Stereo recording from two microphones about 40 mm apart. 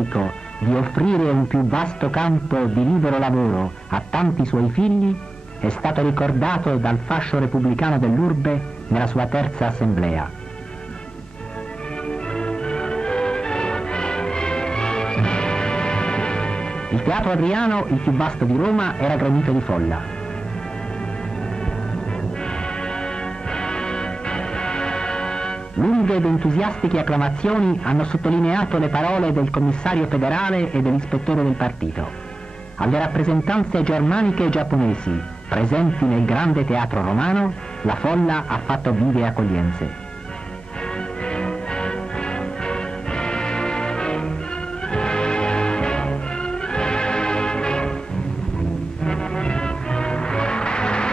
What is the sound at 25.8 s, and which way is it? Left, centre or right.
Speech, left.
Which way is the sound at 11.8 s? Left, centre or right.
Left.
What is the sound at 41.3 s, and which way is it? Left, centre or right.
Music, left.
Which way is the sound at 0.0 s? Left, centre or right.
Left.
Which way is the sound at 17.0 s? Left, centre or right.
Left.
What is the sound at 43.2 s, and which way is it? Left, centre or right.
Music, left.